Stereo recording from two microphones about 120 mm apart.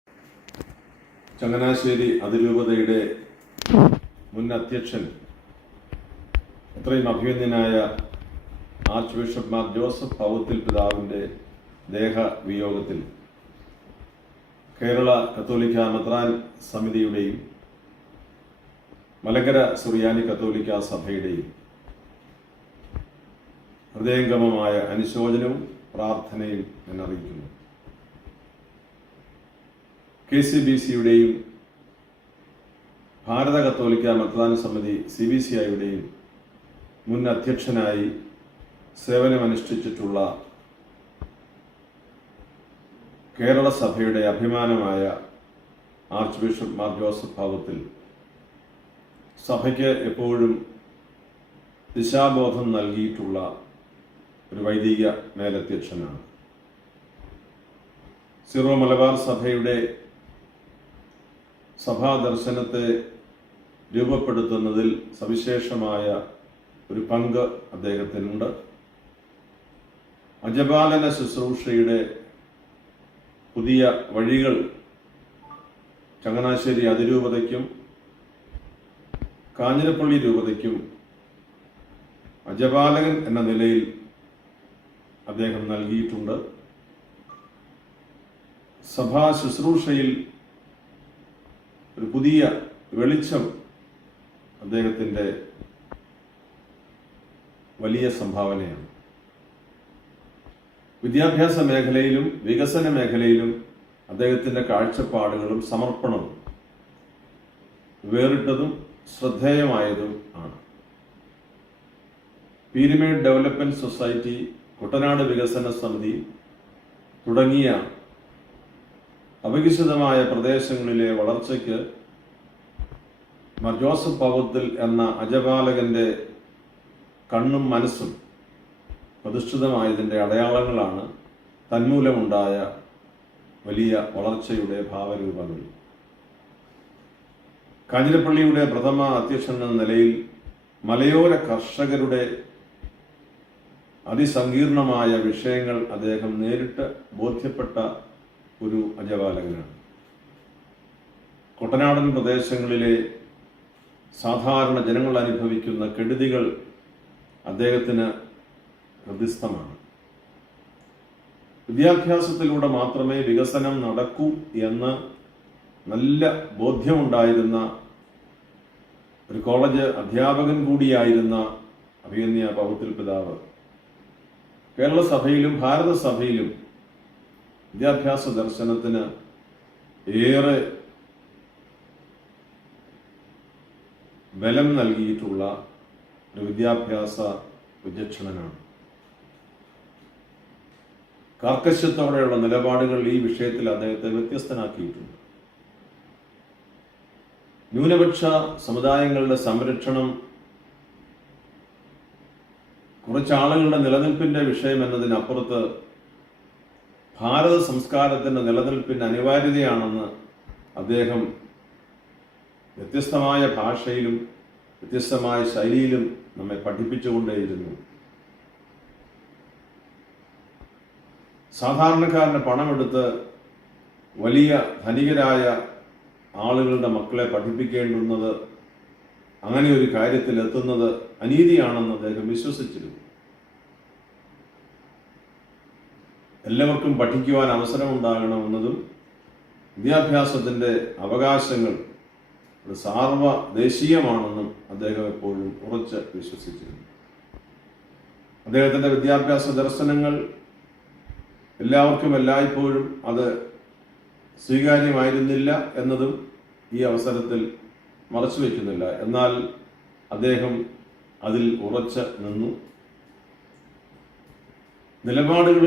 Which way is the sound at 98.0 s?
20° right (ahead or behind).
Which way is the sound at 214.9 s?
15° right (ahead or behind).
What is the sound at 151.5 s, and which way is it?
A man's voice, 20° right (ahead or behind).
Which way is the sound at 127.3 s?
15° right (ahead or behind).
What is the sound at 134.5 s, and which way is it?
A man's voice, 5° right (ahead or behind).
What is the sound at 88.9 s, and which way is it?
A man's voice, 15° right (ahead or behind).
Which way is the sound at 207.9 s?
5° right (ahead or behind).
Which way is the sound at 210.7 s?
15° right (ahead or behind).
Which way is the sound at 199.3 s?
15° right (ahead or behind).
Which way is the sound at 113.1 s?
20° right (ahead or behind).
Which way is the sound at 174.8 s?
20° right (ahead or behind).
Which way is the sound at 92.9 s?
20° right (ahead or behind).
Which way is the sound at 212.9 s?
10° right (ahead or behind).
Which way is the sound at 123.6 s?
15° right (ahead or behind).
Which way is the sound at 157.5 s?
20° right (ahead or behind).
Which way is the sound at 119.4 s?
15° right (ahead or behind).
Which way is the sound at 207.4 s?
20° right (ahead or behind).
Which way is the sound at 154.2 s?
15° right (ahead or behind).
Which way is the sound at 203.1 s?
15° right (ahead or behind).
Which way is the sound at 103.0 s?
20° right (ahead or behind).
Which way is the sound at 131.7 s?
20° right (ahead or behind).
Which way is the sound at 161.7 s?
20° right (ahead or behind).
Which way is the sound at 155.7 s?
15° right (ahead or behind).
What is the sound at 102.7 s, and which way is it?
A man's voice, 10° right (ahead or behind).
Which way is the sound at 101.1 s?
20° right (ahead or behind).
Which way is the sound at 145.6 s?
5° right (ahead or behind).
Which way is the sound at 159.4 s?
15° right (ahead or behind).